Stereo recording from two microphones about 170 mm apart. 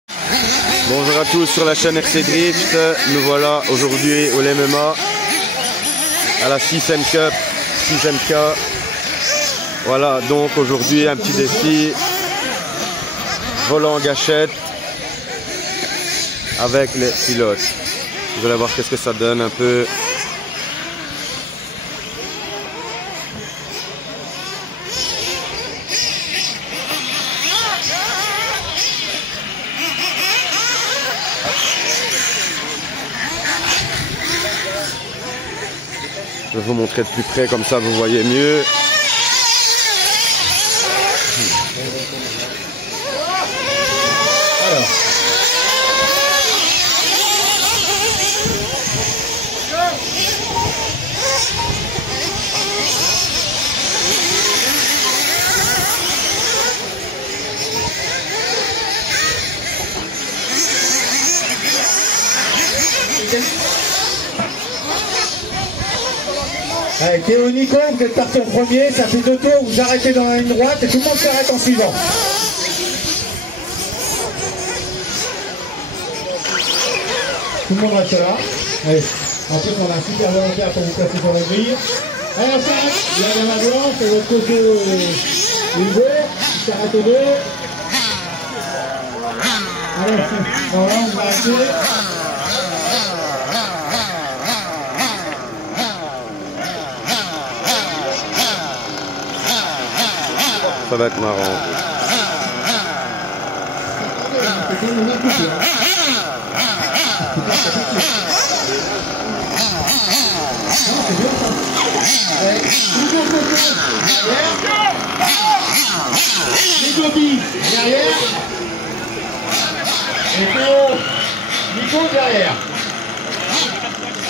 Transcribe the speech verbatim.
Bonjour à tous sur la chaîne R C Drift. Nous voilà aujourd'hui au L M M A à la sixième Cup, sixième K. Voilà, donc aujourd'hui un petit défi volant en gâchette avec les pilotes. Vous allez voir qu'est-ce que ça donne un peu. Je vais vous montrer de plus près, comme ça vous voyez mieux. Alors. Allez, Théo Nico, vous êtes parti en premier, ça fait deux tours, vous arrêtez dans la ligne droite et tout le monde s'arrête en suivant. Tout le monde reste là. Allez, en plus on a un super volontaire pour vous passer sur la grille. Allez, on s'arrête, il y a la main blanche, et votre côté Hugo, il s'arrête au deux. Allez, voilà, on va arrêter. Ça va être marrant. Nico derrière. Et Théo, Nico derrière.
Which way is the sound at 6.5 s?
Centre (ahead or behind).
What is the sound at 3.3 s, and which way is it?
Speech, centre (ahead or behind).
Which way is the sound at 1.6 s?
5° left (ahead or behind).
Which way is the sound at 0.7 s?
30° right (ahead or behind).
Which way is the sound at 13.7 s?
10° left (ahead or behind).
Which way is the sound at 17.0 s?
90° right.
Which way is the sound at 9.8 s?
5° left (ahead or behind).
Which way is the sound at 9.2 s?
20° right (ahead or behind).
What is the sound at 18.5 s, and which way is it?
Speech, centre (ahead or behind).